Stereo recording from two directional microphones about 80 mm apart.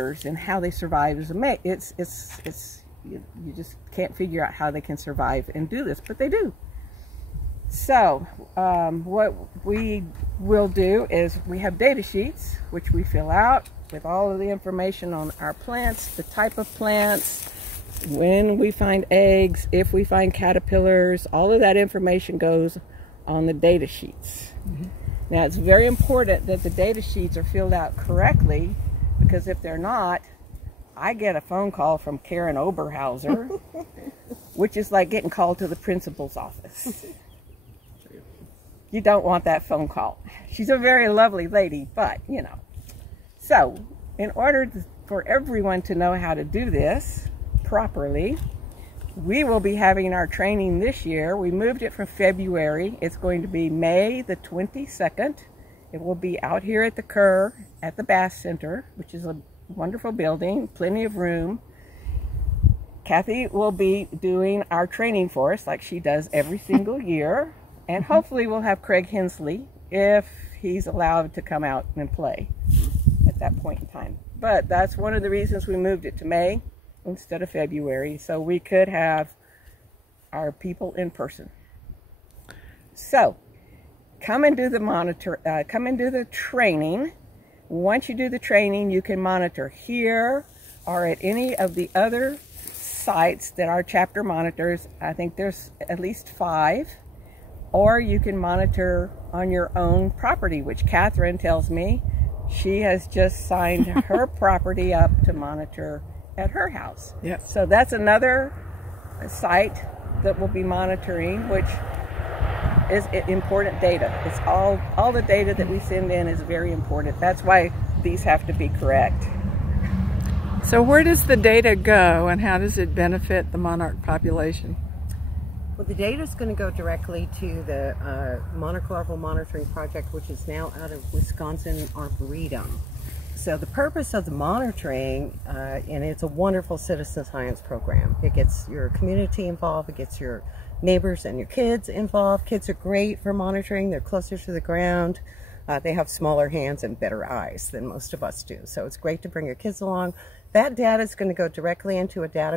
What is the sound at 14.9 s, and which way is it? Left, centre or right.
Speech, right.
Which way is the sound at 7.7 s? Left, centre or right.
Right.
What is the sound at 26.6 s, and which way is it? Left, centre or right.
Speech, right.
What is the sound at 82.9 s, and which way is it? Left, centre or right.
Speech, right.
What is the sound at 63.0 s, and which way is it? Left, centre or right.
Speech, right.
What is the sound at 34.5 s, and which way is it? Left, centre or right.
Speech, right.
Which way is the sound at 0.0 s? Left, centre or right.
Right.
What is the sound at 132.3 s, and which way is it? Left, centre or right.
Speech, centre.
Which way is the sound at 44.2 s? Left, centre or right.
Right.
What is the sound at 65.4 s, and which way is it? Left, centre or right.
Speech, right.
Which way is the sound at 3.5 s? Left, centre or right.
Right.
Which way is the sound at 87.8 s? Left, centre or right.
Right.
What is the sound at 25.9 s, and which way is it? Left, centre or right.
Speech, right.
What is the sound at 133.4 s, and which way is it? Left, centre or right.
Speech, right.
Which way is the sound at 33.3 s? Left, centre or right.
Right.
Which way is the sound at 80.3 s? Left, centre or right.
Right.